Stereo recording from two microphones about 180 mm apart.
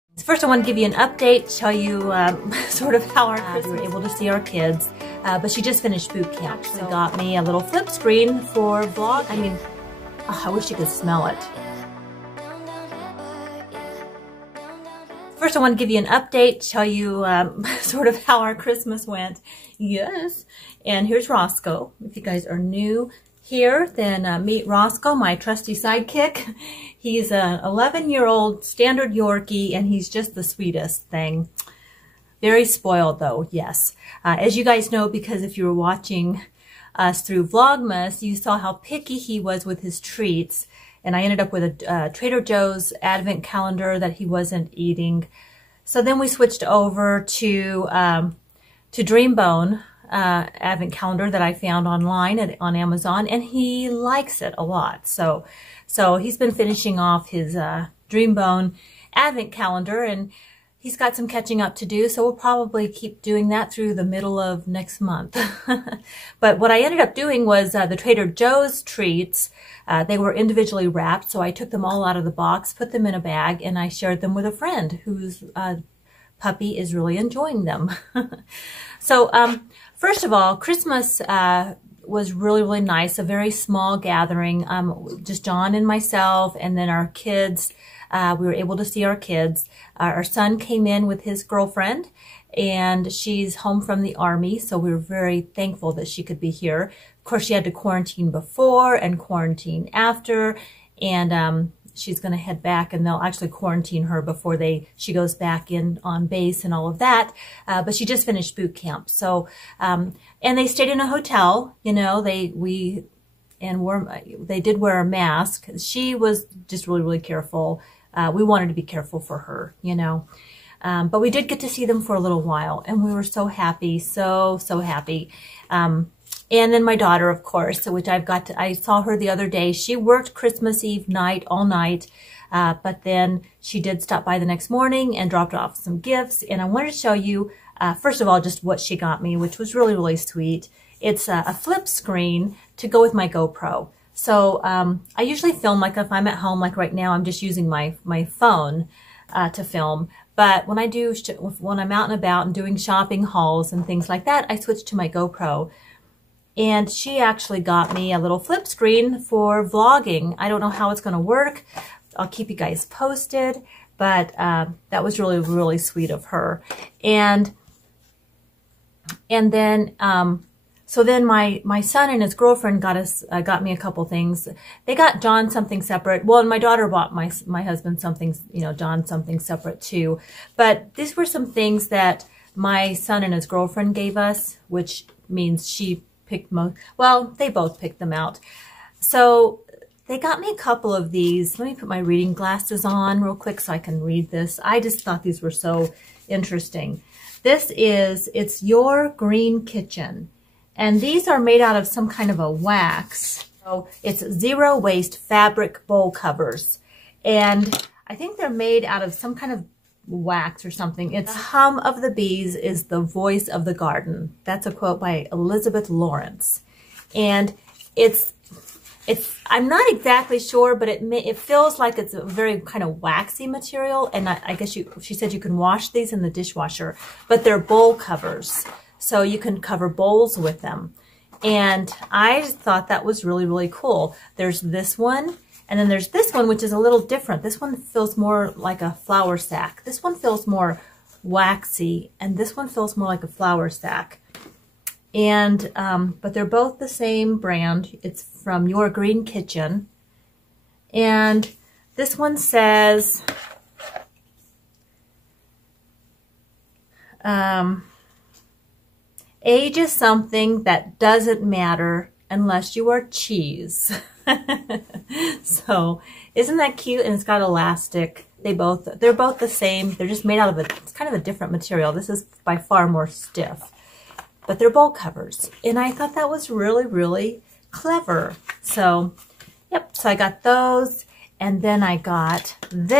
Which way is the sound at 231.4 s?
Centre (ahead or behind).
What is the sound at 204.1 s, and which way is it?
Speech, centre (ahead or behind).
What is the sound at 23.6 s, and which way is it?
Speech, 5° left (ahead or behind).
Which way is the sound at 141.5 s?
Centre (ahead or behind).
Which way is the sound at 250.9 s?
Centre (ahead or behind).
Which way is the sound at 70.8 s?
Centre (ahead or behind).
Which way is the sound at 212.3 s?
Centre (ahead or behind).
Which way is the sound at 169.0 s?
Centre (ahead or behind).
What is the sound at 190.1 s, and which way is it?
Speech, centre (ahead or behind).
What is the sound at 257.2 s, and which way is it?
Speech, centre (ahead or behind).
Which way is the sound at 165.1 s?
5° left (ahead or behind).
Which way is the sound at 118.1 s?
Centre (ahead or behind).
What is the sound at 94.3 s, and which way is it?
Speech, centre (ahead or behind).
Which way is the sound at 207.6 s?
30° left (ahead or behind).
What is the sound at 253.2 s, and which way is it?
Filing, 20° right (ahead or behind).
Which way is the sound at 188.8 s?
Centre (ahead or behind).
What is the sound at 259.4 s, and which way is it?
A woman's voice, centre (ahead or behind).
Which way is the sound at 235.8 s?
Centre (ahead or behind).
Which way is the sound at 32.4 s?
Centre (ahead or behind).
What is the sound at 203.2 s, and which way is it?
Speech, 20° left (ahead or behind).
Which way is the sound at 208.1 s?
5° left (ahead or behind).